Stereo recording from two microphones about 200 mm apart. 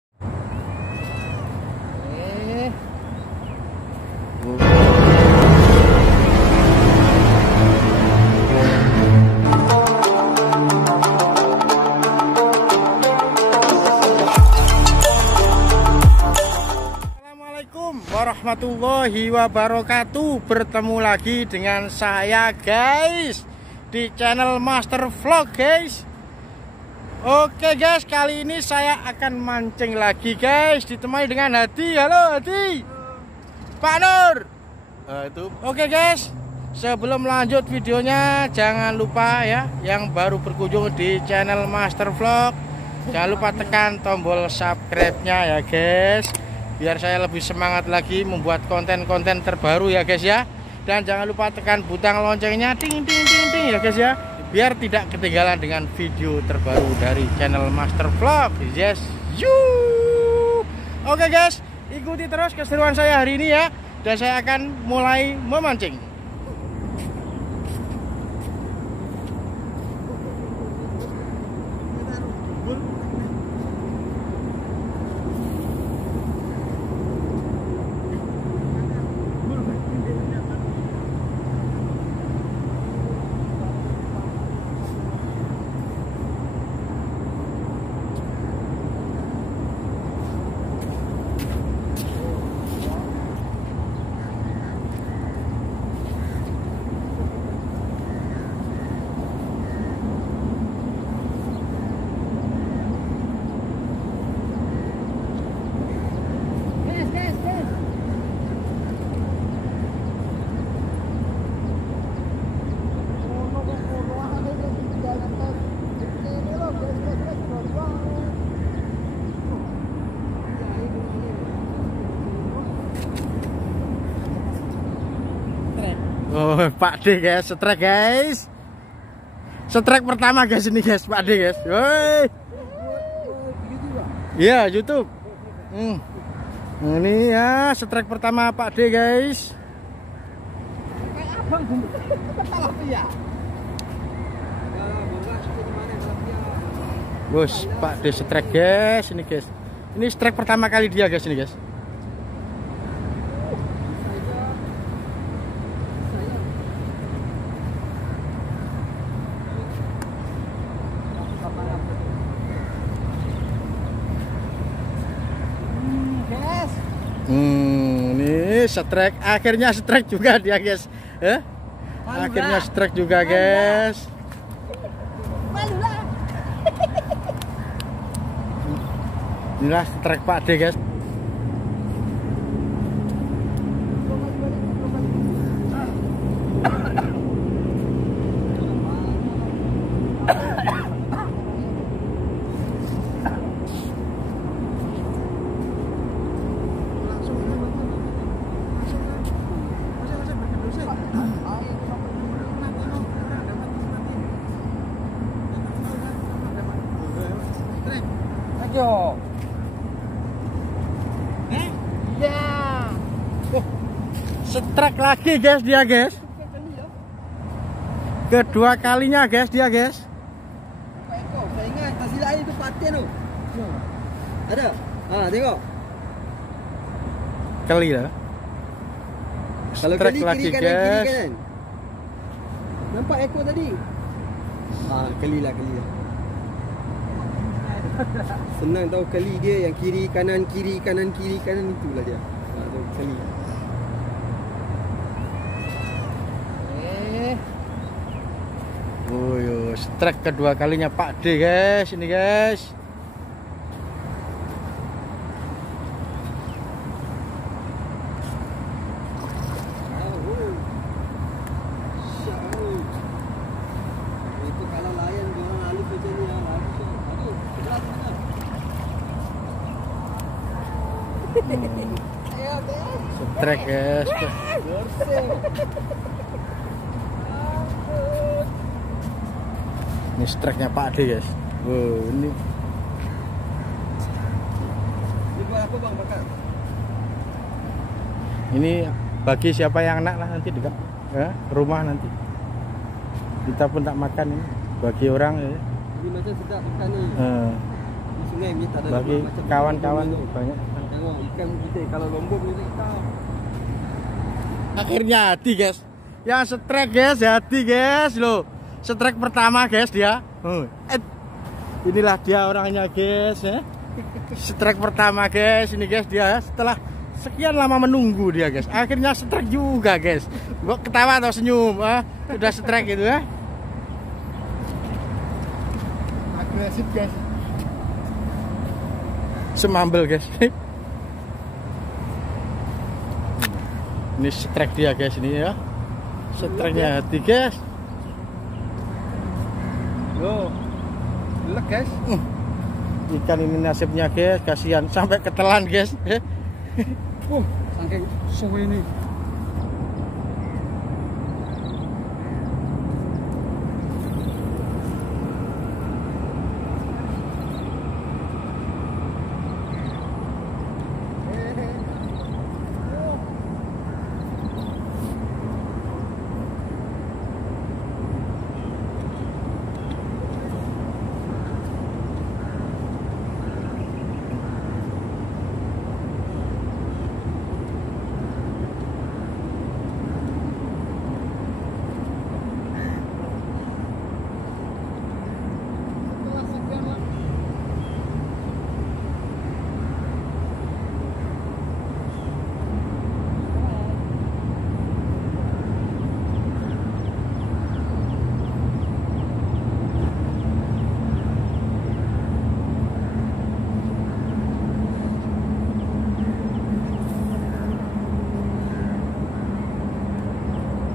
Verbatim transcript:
Warahmatullahi wabarakatuh. Bertemu lagi dengan saya guys di channel Master Vlog guys. Oke guys, kali ini saya akan mancing lagi guys, ditemani dengan Hadi. Halo Hadi. Pak Nur. uh, itu. Oke guys, sebelum lanjut videonya jangan lupa ya, yang baru berkunjung di channel Master Vlog, jangan lupa tekan tombol subscribe-nya ya guys, biar saya lebih semangat lagi membuat konten-konten terbaru ya guys ya. Dan jangan lupa tekan butang loncengnya ting ting ting ting ya guys ya, biar tidak ketinggalan dengan video terbaru dari channel Master Vlog. Yes, you. Oke guys, ikuti terus keseruan saya hari ini ya, dan saya akan mulai memancing. Oh, Pak D guys, setrek guys. Setrek pertama guys ini guys, Pak D guys. Woi. Iya, YouTube. Hmm. Ini ya, setrek pertama Pak D guys. Kayak abang ya. Bos, Pak D setrek guys ini guys. Ini setrek pertama kali dia guys ini guys. Hmm, ini setrek, akhirnya setrek juga dia guys. Eh? Akhirnya setrek juga guys. Inilah setrek Pak D guys. Yo. Eh? Ya. Oh, setrek lagi guys dia guys. Kedua kalinya guys dia guys. Ekor, saya ingat tak silap ni tu patin tu. Ya. Ada? Ha, tengok. Kali lah. Kalau kali kiri kanan, kiri kanan. Nampak ekor tadi? Ha, kali lah, kali lah. Senang tahu kali dia yang kiri kanan, kiri kanan, kiri kanan itulah dia. Ha, tu kali. Oh yo, strike kedua kalinya Pak D guys, ini guys. Itu kalau layan jangan halus macam ni lah. Aduh, berat sangat. Strike guys. Ini strike-nya Pak D guys. Wow, ini. Ini buat apa bang bakar? Ini bagi siapa yang nak lah nanti dekat ya, rumah nanti. Kita pun tak makan ini. Bagi orang ya. Ini macam sedap ikan ni. Uh, di sungai ni tak ada. Bagi kawan-kawan tu banyak. Tengok ikan kita kalau lombok ni hitam. Akhirnya hati guys. Yang strike guys, hati guys loh. Strike pertama guys dia. Oh. Inilah dia orangnya guys ya. Strike pertama guys, ini guys dia setelah sekian lama menunggu dia guys. Akhirnya strike juga guys. Gua ketawa atau senyum, ah. Sudah strike gitu ya. Agresif guys. Semambel guys. Ini strike dia guys ini ya. Strike-nya hati guys. Loh, lek guys. Uh, ikan ini nasibnya guys, kasihan sampai ketelan guys. Uh, saking suwe ini.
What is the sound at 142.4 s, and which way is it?
Speech, 35° right (ahead or behind).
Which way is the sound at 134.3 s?
Centre (ahead or behind).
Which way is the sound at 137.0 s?
15° left (ahead or behind).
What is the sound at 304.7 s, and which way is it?
Speech, 25° right (ahead or behind).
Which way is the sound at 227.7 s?
10° left (ahead or behind).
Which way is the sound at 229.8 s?
60° right (ahead or behind).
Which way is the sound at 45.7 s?
5° left (ahead or behind).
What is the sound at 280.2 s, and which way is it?
Speech, 20° left (ahead or behind).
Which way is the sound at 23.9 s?
5° left (ahead or behind).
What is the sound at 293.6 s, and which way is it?
Speech, 10° left (ahead or behind).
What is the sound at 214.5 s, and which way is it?
Speech, 20° right (ahead or behind).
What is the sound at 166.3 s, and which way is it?
Vehicle, 15° right (ahead or behind).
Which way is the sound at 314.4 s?
15° left (ahead or behind).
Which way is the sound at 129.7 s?
5° left (ahead or behind).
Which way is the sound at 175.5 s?
Centre (ahead or behind).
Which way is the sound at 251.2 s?
5° left (ahead or behind).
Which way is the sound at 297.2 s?
10° left (ahead or behind).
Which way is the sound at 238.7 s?
60° right (ahead or behind).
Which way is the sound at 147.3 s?
5° left (ahead or behind).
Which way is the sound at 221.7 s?
50° right (ahead or behind).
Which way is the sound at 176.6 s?
Centre (ahead or behind).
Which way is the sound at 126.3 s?
Centre (ahead or behind).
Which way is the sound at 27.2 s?
5° left (ahead or behind).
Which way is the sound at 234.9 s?
60° right (ahead or behind).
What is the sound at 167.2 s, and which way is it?
Speech, centre (ahead or behind).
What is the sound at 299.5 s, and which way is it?
Speech, 10° left (ahead or behind).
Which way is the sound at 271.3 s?
10° right (ahead or behind).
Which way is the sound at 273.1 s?
10° left (ahead or behind).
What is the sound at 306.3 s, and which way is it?
Speech, 5° right (ahead or behind).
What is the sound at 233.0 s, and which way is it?
Speech, 60° right (ahead or behind).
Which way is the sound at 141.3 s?
45° right (ahead or behind).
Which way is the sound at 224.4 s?
60° right (ahead or behind).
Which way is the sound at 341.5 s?
5° right (ahead or behind).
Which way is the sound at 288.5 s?
Centre (ahead or behind).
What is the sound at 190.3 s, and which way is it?
Vehicle, 10° right (ahead or behind).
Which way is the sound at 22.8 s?
5° left (ahead or behind).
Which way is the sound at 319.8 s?
Centre (ahead or behind).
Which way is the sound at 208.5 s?
15° right (ahead or behind).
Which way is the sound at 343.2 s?
15° left (ahead or behind).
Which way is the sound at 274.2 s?
10° right (ahead or behind).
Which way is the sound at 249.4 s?
Centre (ahead or behind).